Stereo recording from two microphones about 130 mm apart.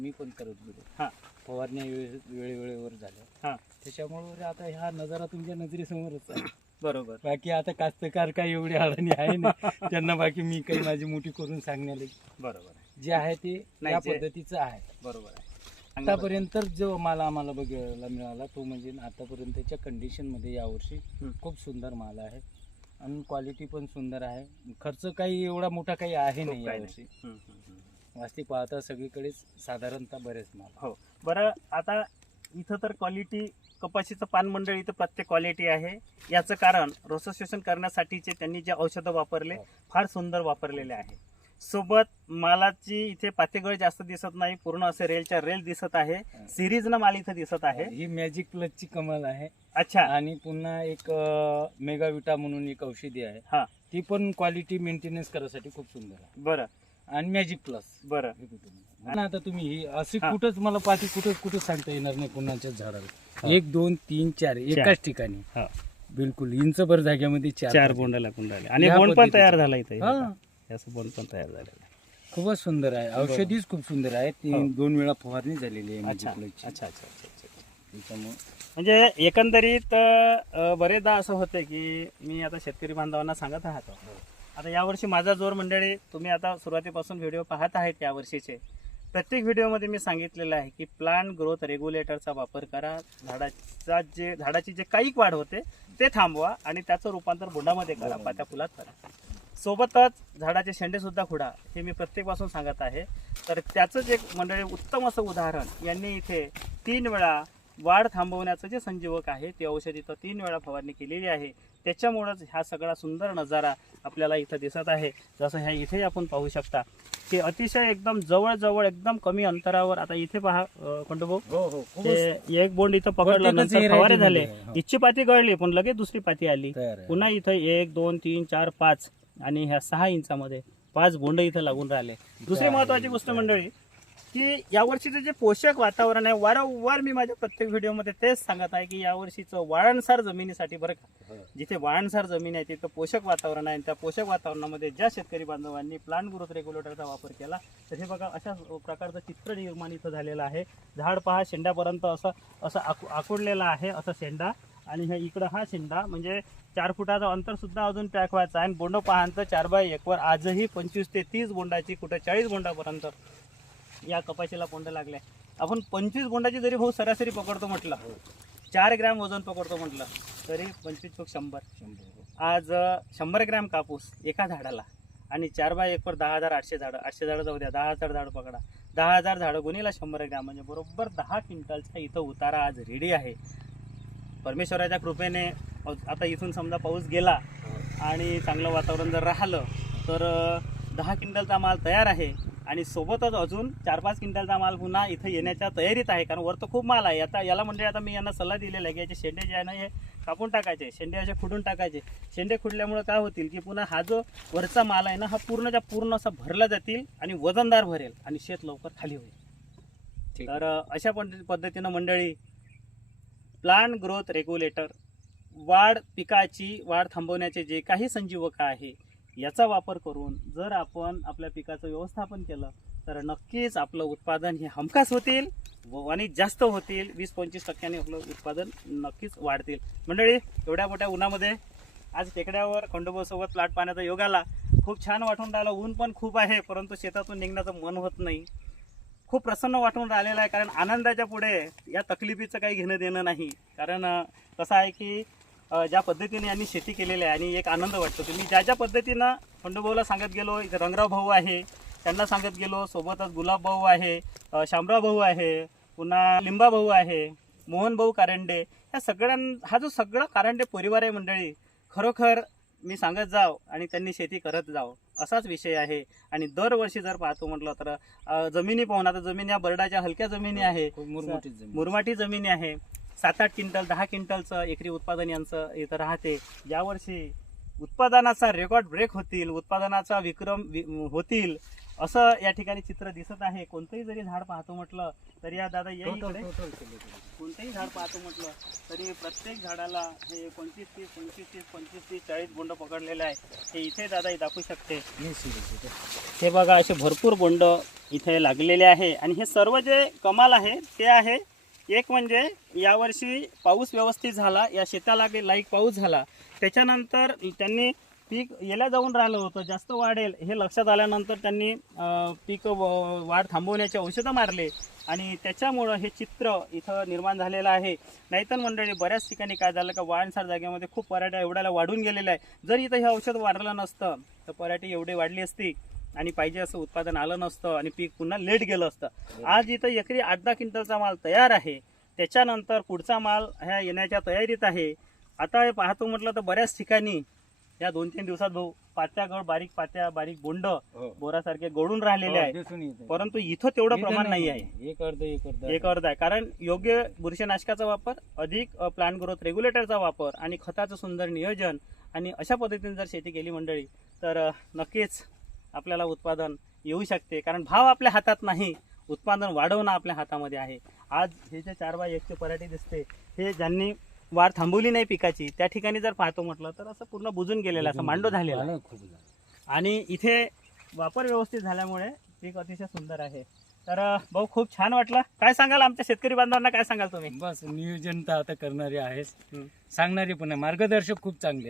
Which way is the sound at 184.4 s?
25° left (ahead or behind).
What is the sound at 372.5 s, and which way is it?
Cricket, 50° left (ahead or behind).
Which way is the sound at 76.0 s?
55° left (ahead or behind).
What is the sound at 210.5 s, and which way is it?
Speech, 25° left (ahead or behind).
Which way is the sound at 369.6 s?
55° left (ahead or behind).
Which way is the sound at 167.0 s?
25° left (ahead or behind).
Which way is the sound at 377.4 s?
10° right (ahead or behind).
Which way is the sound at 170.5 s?
20° left (ahead or behind).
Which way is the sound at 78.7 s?
55° left (ahead or behind).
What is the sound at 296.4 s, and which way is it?
Speech, 35° left (ahead or behind).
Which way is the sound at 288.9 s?
20° left (ahead or behind).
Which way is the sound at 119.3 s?
30° left (ahead or behind).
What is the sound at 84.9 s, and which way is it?
Speech, 25° left (ahead or behind).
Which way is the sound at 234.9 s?
30° left (ahead or behind).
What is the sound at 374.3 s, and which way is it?
A man's voice, 20° left (ahead or behind).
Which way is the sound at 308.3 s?
55° left (ahead or behind).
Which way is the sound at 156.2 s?
10° left (ahead or behind).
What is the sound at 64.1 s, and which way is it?
Speech, 15° right (ahead or behind).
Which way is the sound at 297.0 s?
60° left (ahead or behind).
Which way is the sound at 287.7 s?
5° left (ahead or behind).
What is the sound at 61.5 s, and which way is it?
Speech, 20° right (ahead or behind).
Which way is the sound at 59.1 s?
5° right (ahead or behind).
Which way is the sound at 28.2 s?
10° right (ahead or behind).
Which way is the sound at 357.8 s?
25° left (ahead or behind).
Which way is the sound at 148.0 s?
35° left (ahead or behind).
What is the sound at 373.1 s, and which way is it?
Speech, 35° left (ahead or behind).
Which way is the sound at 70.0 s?
5° left (ahead or behind).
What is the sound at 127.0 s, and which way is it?
Speech, 50° left (ahead or behind).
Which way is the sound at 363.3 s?
20° left (ahead or behind).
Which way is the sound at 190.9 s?
25° left (ahead or behind).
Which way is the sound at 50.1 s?
10° right (ahead or behind).